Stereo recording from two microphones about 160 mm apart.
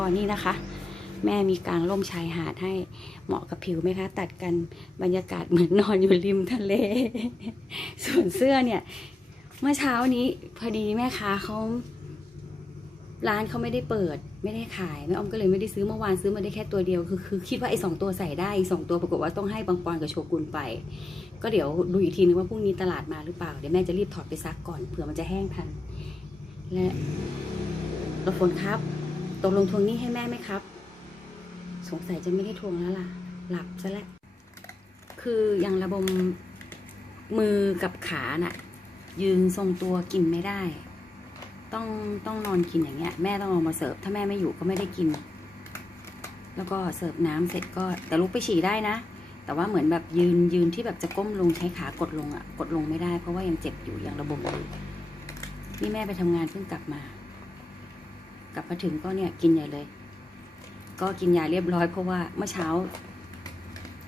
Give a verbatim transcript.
ตอนนี้นะคะแม่มีกางร่มชายหาดให้เหมาะกับผิวไหมคะตัดกันบรรยากาศเหมือนนอนอยู่ริมทะเลส่วนเสื้อเนี่ยเมื่อเช้านี้พอดีแม่ค้าเขาร้านเขาไม่ได้เปิดไม่ได้ขายแม่อ้อมก็เลยไม่ได้ซื้อเมื่อวานซื้อมาได้แค่ตัวเดียวคือคือคิดว่าไอ้สองตัวใส่ได้อีกสองตัวปรากฏว่าต้องให้ปังปอนกับโชกุนไปก็เดี๋ยวดูอีกทีนึงว่าพรุ่งนี้ตลาดมาหรือเปล่าเดี๋ยวแม่จะรีบถอดไปซักก่อนเผื่อมันจะแห้งทันและรถฝนครับตกลงทวงหนี้ให้แม่ไหมครับสงสัยจะไม่ได้ทวงแล้วล่ะหลับซะแล้วคือยังระบมมือกับขาน่ะยืนทรงตัวกินไม่ได้ต้องต้องนอนกินอย่างเงี้ยแม่ต้องเอามาเสิร์ฟถ้าแม่ไม่อยู่ก็ไม่ได้กินแล้วก็เสิร์ฟน้ำเสร็จก็แต่ลุกไปฉี่ได้นะแต่ว่าเหมือนแบบยืนยืนที่แบบจะก้มลงใช้ขากดลงอ่ะกดลงไม่ได้เพราะว่ายังเจ็บอยู่ยังระบมอยู่นี่แม่ไปทำงานเพิ่งกลับมากลับมาถึงก็เนี่ยกินใหญ่เลยก็กินยาเรียบร้อยเพราะว่าเมื่อเช้า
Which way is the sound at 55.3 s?
20° left (ahead or behind).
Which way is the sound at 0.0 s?
5° left (ahead or behind).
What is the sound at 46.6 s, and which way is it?
Speech, 15° left (ahead or behind).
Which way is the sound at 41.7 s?
5° left (ahead or behind).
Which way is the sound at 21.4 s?
Centre (ahead or behind).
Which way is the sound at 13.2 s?
Centre (ahead or behind).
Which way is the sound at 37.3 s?
5° left (ahead or behind).